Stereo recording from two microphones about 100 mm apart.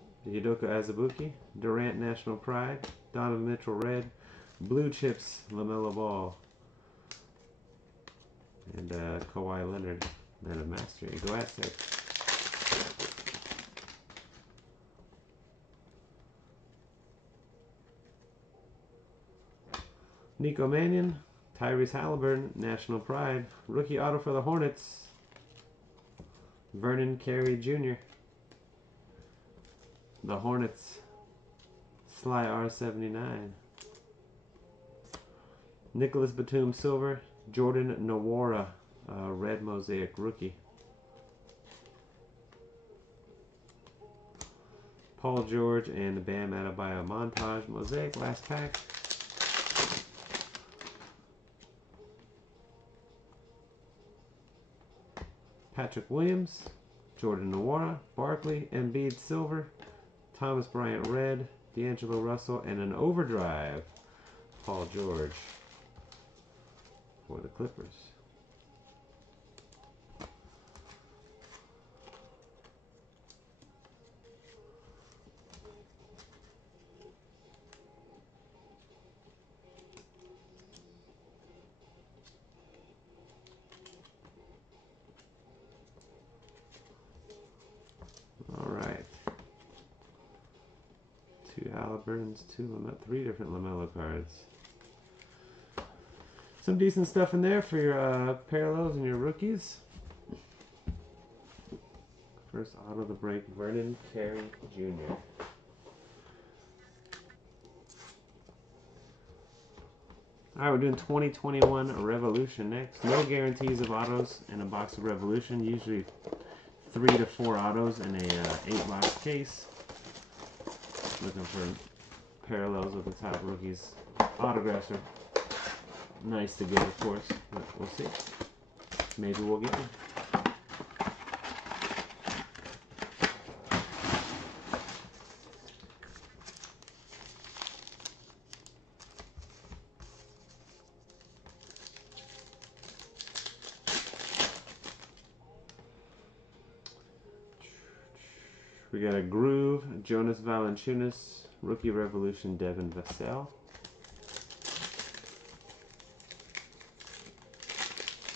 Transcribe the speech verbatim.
Udoka Azubuike, Durant National Pride, Donovan Mitchell Red, Blue Chips LaMelo Ball, and uh, Kawhi Leonard, Man of Mastery. Go Aztecs. Nico Mannion, Tyrese Halliburton, National Pride, Rookie Auto for the Hornets, Vernon Carey Junior The Hornets, Sly R seventy-nine. Nicholas Batum Silver, Jordan Nwora, uh, Red Mosaic Rookie. Paul George and Bam Adebayo Montage Mosaic, last pack. Patrick Williams, Jordan Nwora, Barkley, Embiid Silver, Thomas Bryant Red, D'Angelo Russell, and an overdrive, Paul George for the Clippers. Two Halliburtons, two LaMelo, three different LaMelo cards. Some decent stuff in there for your uh, parallels and your rookies. First auto of the break, Vernon Carey Junior Alright, we're doing twenty twenty-one Revolution next. No guarantees of autos in a box of Revolution. Usually three to four autos in a uh, eight box case. Looking for parallels with the top rookies. Autographs are nice to get, of course, but we'll see. Maybe we'll get one. We got a Groove, Jonas Valanciunas, Rookie Revolution, Devin Vassell.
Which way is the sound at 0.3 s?
15° right (ahead or behind).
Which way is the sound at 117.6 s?
15° right (ahead or behind).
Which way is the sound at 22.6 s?
15° right (ahead or behind).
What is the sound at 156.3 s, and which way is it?
Typing, 25° right (ahead or behind).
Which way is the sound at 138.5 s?
30° right (ahead or behind).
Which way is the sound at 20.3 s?
15° right (ahead or behind).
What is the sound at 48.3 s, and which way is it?
Crumpling, 20° right (ahead or behind).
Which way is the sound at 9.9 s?
30° right (ahead or behind).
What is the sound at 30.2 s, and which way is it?
Speech, 15° right (ahead or behind).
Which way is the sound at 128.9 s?
30° right (ahead or behind).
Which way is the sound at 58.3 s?
35° right (ahead or behind).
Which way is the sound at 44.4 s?
40° right (ahead or behind).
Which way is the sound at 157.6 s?
25° right (ahead or behind).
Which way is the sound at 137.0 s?
25° right (ahead or behind).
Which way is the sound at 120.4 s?
30° right (ahead or behind).